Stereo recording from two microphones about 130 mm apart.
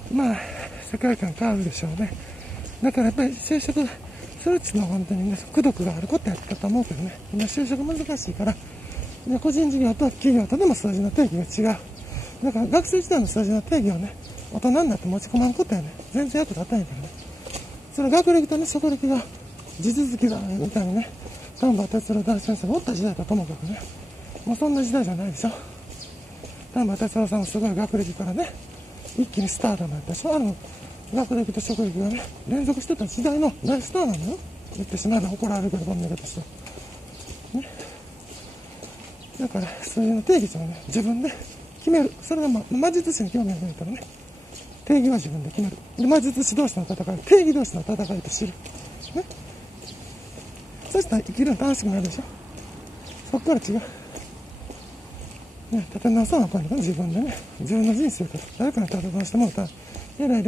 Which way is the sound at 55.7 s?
25° left (ahead or behind).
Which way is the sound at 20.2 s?
15° left (ahead or behind).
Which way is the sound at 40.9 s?
20° left (ahead or behind).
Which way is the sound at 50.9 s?
25° left (ahead or behind).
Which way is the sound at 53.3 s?
25° left (ahead or behind).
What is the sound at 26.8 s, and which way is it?
Speech, 20° left (ahead or behind).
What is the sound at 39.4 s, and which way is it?
Speech, 15° left (ahead or behind).